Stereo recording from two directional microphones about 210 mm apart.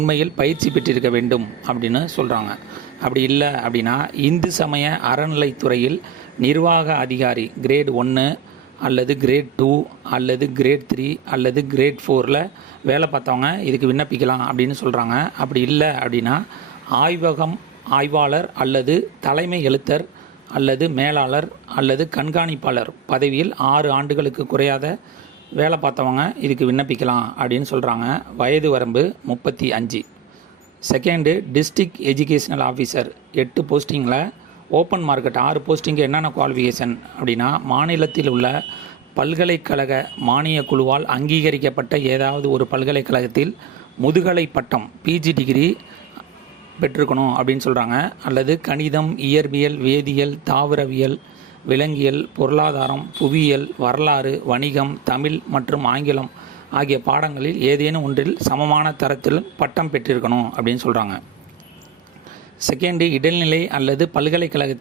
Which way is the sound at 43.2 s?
45° right (ahead or behind).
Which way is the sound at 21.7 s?
40° right (ahead or behind).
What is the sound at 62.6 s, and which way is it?
Speech, 40° right (ahead or behind).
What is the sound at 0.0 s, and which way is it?
Speech, 45° right (ahead or behind).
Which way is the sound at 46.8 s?
45° right (ahead or behind).